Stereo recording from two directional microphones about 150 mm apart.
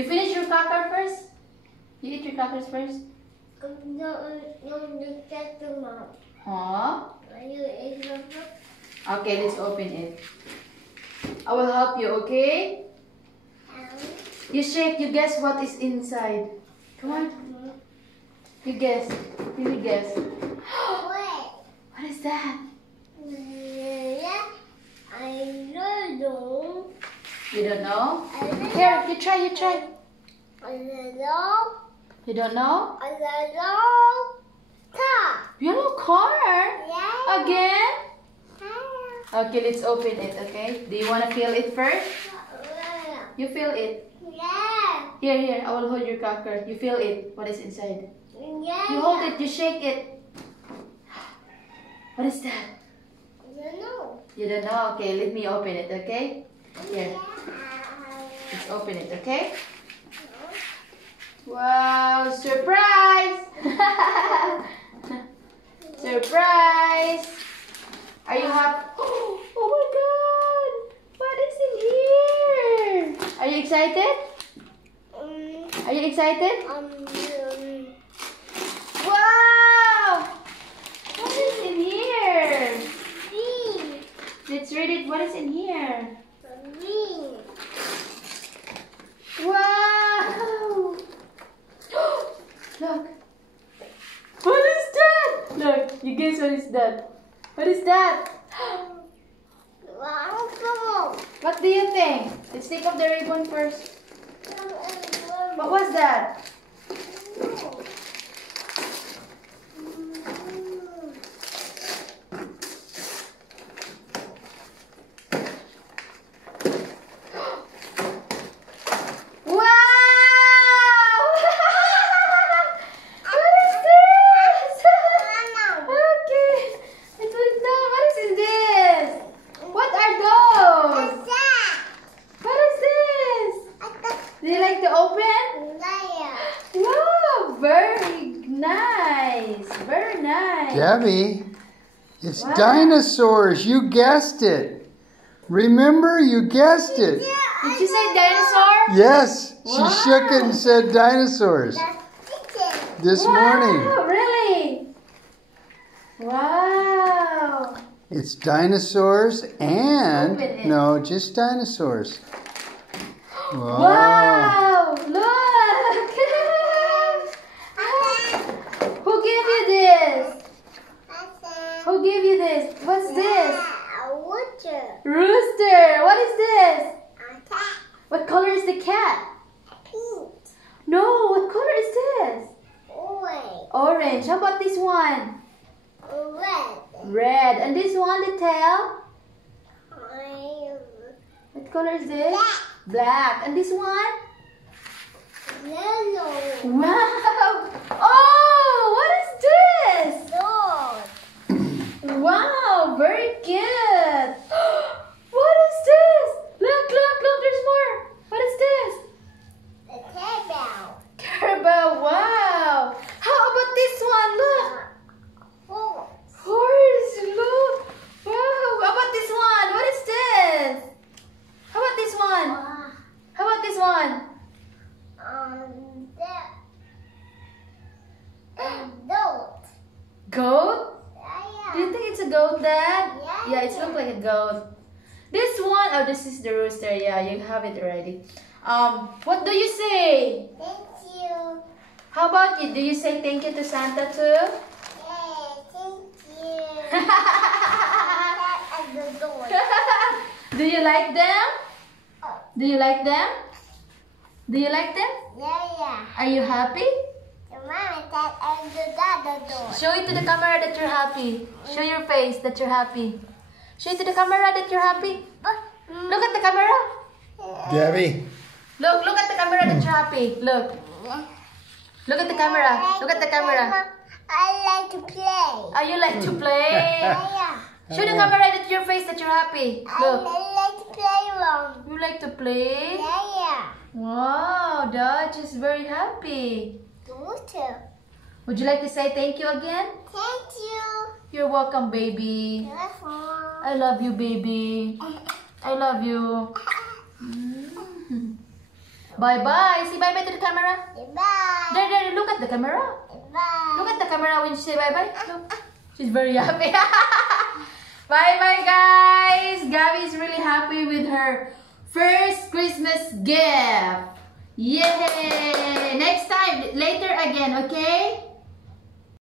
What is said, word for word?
You finish your cracker first? You eat your crackers first? No, no, you get them out. Huh? You eat them first? Okay, let's open it. I will help you, okay? Um, you shake, you guess what is inside. Come on. Mm-hmm. You guess. You guess. Wait. What is that? Yeah, I don't know. You don't know? Here, you try, you try. I don't know. You don't know? I don't know. Car. Yellow car? Yeah. Again? Yeah. Okay, let's open it, okay? Do you want to feel it first? Yeah. You feel it? Yeah. Here, here, I will hold your cracker. You feel it. What is inside? Yeah. You hold it, you shake it. What is that? I don't know. You don't know? Okay, let me open it, okay? Here. Yeah. Let's open it, okay? Wow, surprise! Surprise! Are you happy? Oh, oh my god! What is in here? Are you excited? Um, Are you excited? Um, um, wow! What is in here? Green. Let's read it. What is in here? Green. Wow! Look. What is that? Look, you guess what is that? What is that? What do you think? Let's take off the ribbon first. What was that? Debbie, it's wow. Dinosaurs. You guessed it. Remember, you guessed it. Did you say dinosaur? Yes. Wow. She shook it and said dinosaurs. This wow, morning. Really? Wow. It's dinosaurs and... No, just dinosaurs. Wow. Wow. Look. Who gave you this? Who gave you this? What's this? A rooster. Rooster. What is this? A cat. What color is the cat? Pink. No, what color is this? Orange. Orange. How about this one? Red. Red. And this one, the tail? What color is this? Black. Black. And this one? Yellow. Wow. Oh, what is this? Dog. Wow, very good. What is this? Look, look, look, there's more. What is this? A carabao. Carabao, wow. How about this one? Look. Horse. Horse, look. Wow. How about this one? What is this? How about this one? Uh, How about this one? Um, that. A goat. Goat? Yeah. Do you think it's a goat, Dad? Yeah. Yeah, it looks like a goat. This one, oh, this is the rooster. Yeah, you have it already. Um, what do you say? Thank you. How about you? Do you say thank you to Santa too? Yeah, thank you. That's a goat. Do you like them? Do you like them? Do you like them? Yeah, yeah. Are you happy? Show it to the camera that you're happy. Show your face that you're happy. Show it to the camera that you're happy. Look at the camera. Gabby. Look, look at the camera that you're happy. Look. Look at the camera. Look at the camera. I like to play. Oh, you like to play? Yeah. Show the camera that your face that you're happy. Look. I like to play one. You like to play? Yeah, yeah. Wow, Dad is very happy. Would you like to say thank you again? Thank you. You're welcome, baby. You're welcome. I love you, baby. I love you. Mm. Bye-bye. Say bye-bye to the camera. Bye. There, there, look at the camera. Bye. Look at the camera when she say bye-bye. Look. She's very happy. Bye-bye, guys. Gabby is really happy with her first Christmas gift. Yay! Next time, later again, okay?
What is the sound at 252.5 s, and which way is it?
A woman's voice, 30° left (ahead or behind).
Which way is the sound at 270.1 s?
10° left (ahead or behind).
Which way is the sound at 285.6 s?
10° left (ahead or behind).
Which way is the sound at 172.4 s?
15° right (ahead or behind).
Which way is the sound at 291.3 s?
10° left (ahead or behind).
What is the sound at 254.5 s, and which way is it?
A child's voice, 5° left (ahead or behind).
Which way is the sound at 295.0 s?
10° left (ahead or behind).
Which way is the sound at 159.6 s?
5° left (ahead or behind).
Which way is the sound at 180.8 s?
15° right (ahead or behind).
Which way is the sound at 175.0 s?
20° right (ahead or behind).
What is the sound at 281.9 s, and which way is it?
A child's voice, 15° left (ahead or behind).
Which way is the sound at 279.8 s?
5° right (ahead or behind).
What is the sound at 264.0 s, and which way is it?
A child's voice, 10° left (ahead or behind).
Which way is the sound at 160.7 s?
5° left (ahead or behind).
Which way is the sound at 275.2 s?
5° right (ahead or behind).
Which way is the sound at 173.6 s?
15° left (ahead or behind).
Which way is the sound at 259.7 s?
15° left (ahead or behind).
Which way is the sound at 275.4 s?
10° left (ahead or behind).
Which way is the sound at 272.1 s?
5° left (ahead or behind).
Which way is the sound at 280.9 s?
Centre (ahead or behind).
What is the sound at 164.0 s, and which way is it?
Speech, 5° left (ahead or behind).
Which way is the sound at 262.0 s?
20° left (ahead or behind).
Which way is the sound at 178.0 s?
15° right (ahead or behind).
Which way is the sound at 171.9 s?
20° right (ahead or behind).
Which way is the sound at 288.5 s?
5° left (ahead or behind).